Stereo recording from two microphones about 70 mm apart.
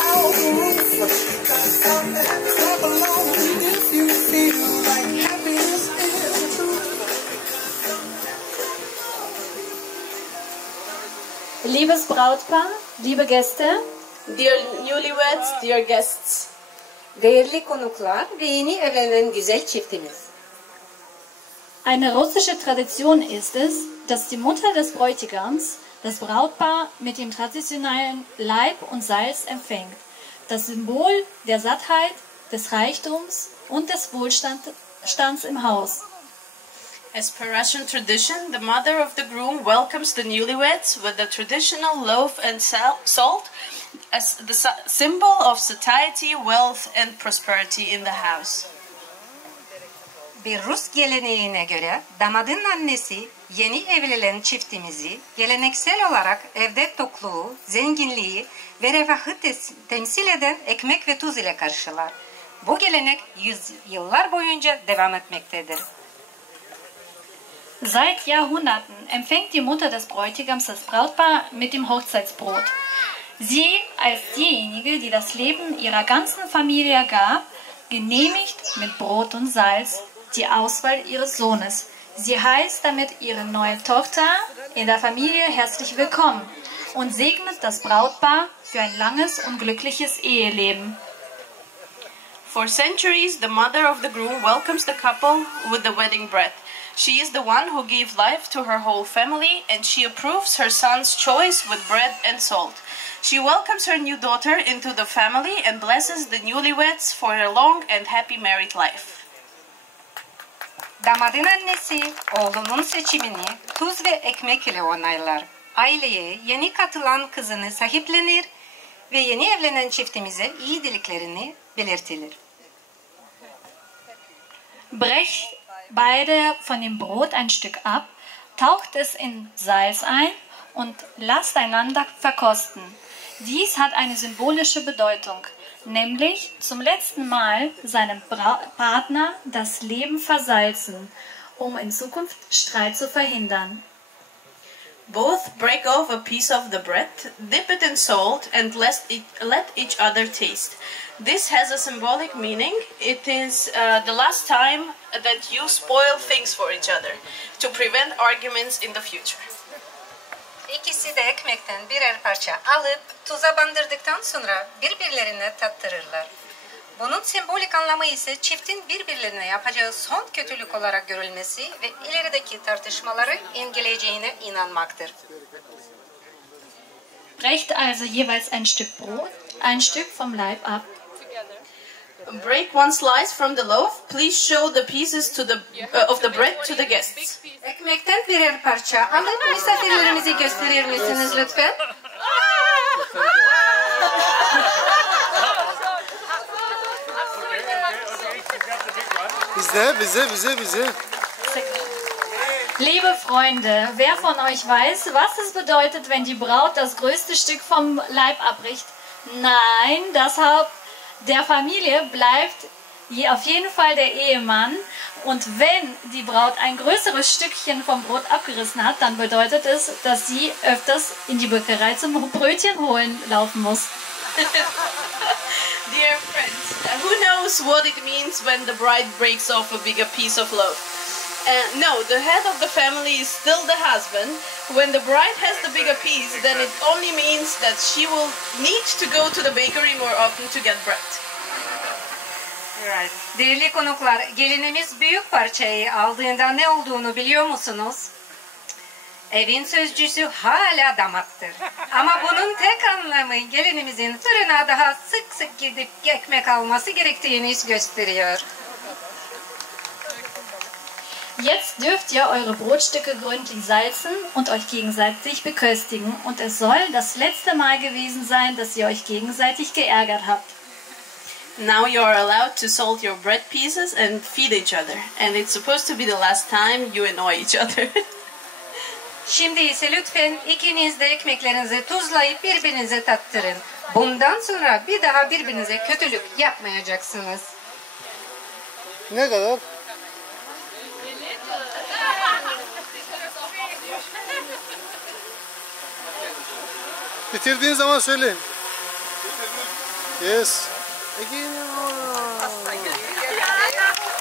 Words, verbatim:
Liebes Brautpaar, liebe Gäste, dear newlyweds, dear guests, değerli konuklar ve yeni evlenen güzel çiftimiz. Eine russische Tradition ist es, dass die Mutter des Bräutigams das Brautpaar mit dem traditionellen Leib und Salz empfängt, das Symbol der Sattheit, des Reichtums und des Wohlstands im Haus. As per Russian tradition, the mother of the groom welcomes the newlyweds with the traditional loaf and salt as the symbol of satiety, wealth and prosperity in the house. Bir Rus geleneğine göre damadın annesi yeni evlenen çiftimizi geleneksel olarak evde tokluğu, zenginliği ve refahı temsil eden ekmek ve tuz ile karşılar. Bu gelenek yüzyıllar boyunca devam etmektedir. Seit Jahrhunderten empfängt die Mutter des Bräutigams das Brautpaar mit dem Hochzeitsbrot. Sie, als diejenige, die das Leben ihrer ganzen Familie gab, genehmigt mit Brot und Salz die Auswahl ihres Sohnes. Sie heißt damit ihre neue Tochter in der Familie herzlich willkommen und segnet das Brautpaar für ein langes und glückliches Eheleben. For centuries, the mother of the groom welcomes the couple with the wedding bread. She is the one who gave life to her whole family, and she approves her son's choice with bread and salt. She welcomes her new daughter into the family and blesses the newlyweds for a long and happy married life. Damadın annesi oğlunun seçimini tuz ve ekmek ile onaylar. Aileye yeni katılan kızını sahiplenir ve yeni evlenen çiftimize iyi dileklerini belirtilir. Brecht beide von dem Brot ein Stück ab, taucht es in Salz ein und lasst einander verkosten. Dies hat eine symbolische Bedeutung, nämlich zum letzten Mal seinem Partner das Leben versalzen, um in Zukunft Streit zu verhindern. Both break off a piece of the bread, dip it in salt and let each other taste. This has a symbolic meaning. It is uh, the last time that you spoil things for each other to prevent arguments in the future. İkisi de ekmekten birer parça alıp tuza bandırdıktan sonra birbirlerine tattırırlar. Bunun sembolik anlamı ise çiftin birbirlerine yapacağı son kötülük olarak görülmesi ve ilerideki tartışmaları engelleyeceğine inanmaktır. Brecht also jeweils ein Stück Brot, ein Stück vom Leib ab. Break one slice from the loaf. Please show the pieces to the uh, of the bread to the guests. Ekmekten birer parça alıp misafirlerimizi gösterir misiniz lütfen? Bize, bize, bize, bize. Liebe Freunde, wer von euch weiß, was es bedeutet, wenn die Braut das größte Stück vom Leib abbricht? Nein, das Haupt der Familie bleibt auf jeden Fall der Ehemann. Und wenn die Braut ein größeres Stückchen vom Brot abgerissen hat, dann bedeutet es, dass sie öfters in die Bäckerei zum Brötchen holen laufen muss. Dear friends, who knows what it means when the bride breaks off a bigger piece of loaf? Uh, no, the head of the family is still the husband. When the bride has the bigger piece, then it only means that she will need to go to the bakery more often to get bread. Right. Değerli konuklar, gelinimiz büyük parçayı aldığında ne olduğunu biliyor musunuz? Evin sözcüsü hala damattır. Ama bunun tek anlamı gelinimizin fırına daha sık sık gidip ekmek alması gerektiğini gösteriyor. Jetzt dürft ihr eure Brotstücke gründlich salzen und euch gegenseitig beköstigen. Und es soll das letzte Mal gewesen sein, dass ihr euch gegenseitig geärgert habt. Now you are allowed to salt your bread pieces and feed each other. And it's supposed to be the last time you annoy each other. Şimdi ise lütfen ikiniz de ekmeklerinizi tuzlayıp birbirinize tattırın. Bundan sonra bir daha birbirinize kötülük yapmayacaksınız. Ne kadar? Bitirdiğin zaman söyleyin. Yes. Again.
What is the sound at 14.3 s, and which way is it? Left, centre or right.
A woman's voice, left.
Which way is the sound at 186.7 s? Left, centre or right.
Left.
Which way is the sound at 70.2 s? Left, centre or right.
Right.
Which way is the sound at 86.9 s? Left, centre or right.
Right.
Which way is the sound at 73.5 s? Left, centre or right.
Right.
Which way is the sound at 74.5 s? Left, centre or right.
Right.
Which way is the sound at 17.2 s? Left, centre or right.
Left.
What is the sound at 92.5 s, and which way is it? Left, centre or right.
Speech, right.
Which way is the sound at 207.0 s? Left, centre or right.
Left.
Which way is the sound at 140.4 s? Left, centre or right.
Left.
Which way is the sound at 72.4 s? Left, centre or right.
Left.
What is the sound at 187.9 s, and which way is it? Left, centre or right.
A woman's voice, left.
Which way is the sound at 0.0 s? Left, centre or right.
Left.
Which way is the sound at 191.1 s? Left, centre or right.
Left.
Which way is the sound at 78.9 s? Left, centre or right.
Right.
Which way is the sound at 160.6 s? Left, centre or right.
Centre.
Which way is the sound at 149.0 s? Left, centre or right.
Left.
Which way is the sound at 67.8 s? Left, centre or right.
Right.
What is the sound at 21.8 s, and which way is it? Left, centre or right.
A woman's voice, left.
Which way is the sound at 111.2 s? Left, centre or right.
Right.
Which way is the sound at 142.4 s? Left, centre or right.
Left.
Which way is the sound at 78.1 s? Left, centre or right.
Left.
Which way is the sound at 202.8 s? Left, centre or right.
Left.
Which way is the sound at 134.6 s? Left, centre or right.
Right.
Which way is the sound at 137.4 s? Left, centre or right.
Centre.